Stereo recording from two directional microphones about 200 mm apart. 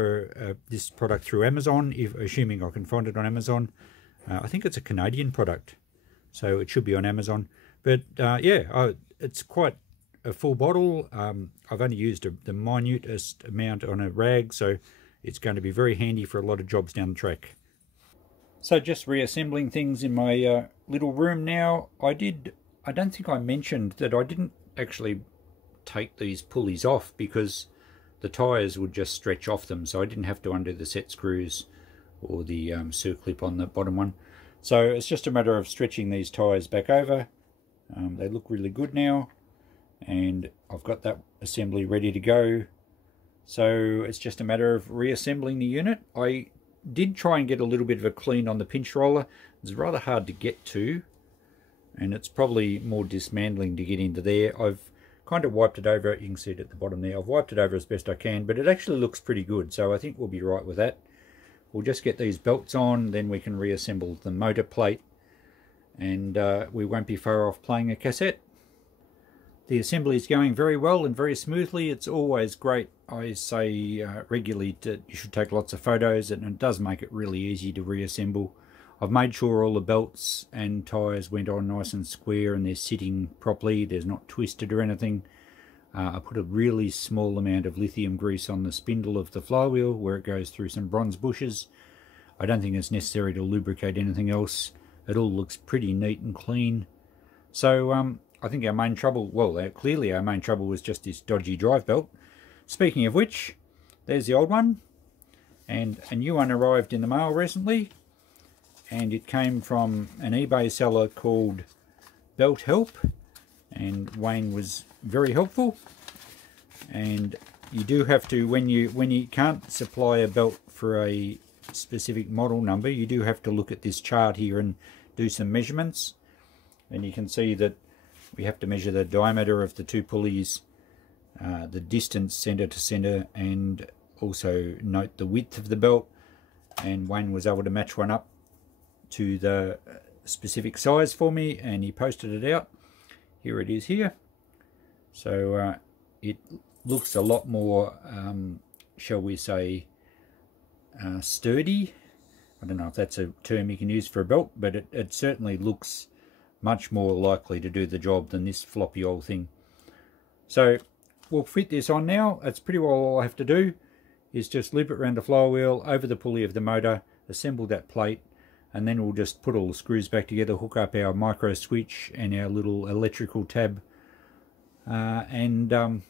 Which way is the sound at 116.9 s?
15° left (ahead or behind).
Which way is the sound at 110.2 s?
15° left (ahead or behind).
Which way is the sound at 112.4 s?
25° left (ahead or behind).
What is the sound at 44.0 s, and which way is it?
Speech, 5° left (ahead or behind).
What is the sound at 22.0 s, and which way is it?
Speech, 5° left (ahead or behind).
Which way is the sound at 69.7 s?
Centre (ahead or behind).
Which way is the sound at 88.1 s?
5° left (ahead or behind).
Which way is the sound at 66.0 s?
Centre (ahead or behind).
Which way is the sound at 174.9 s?
10° left (ahead or behind).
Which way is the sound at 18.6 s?
5° left (ahead or behind).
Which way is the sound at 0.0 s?
45° left (ahead or behind).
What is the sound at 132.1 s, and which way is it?
Speech, 20° left (ahead or behind).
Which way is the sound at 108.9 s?
10° left (ahead or behind).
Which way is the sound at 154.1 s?
10° left (ahead or behind).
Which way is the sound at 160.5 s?
10° left (ahead or behind).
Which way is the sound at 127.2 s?
25° left (ahead or behind).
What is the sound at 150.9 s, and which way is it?
Speech, 10° left (ahead or behind).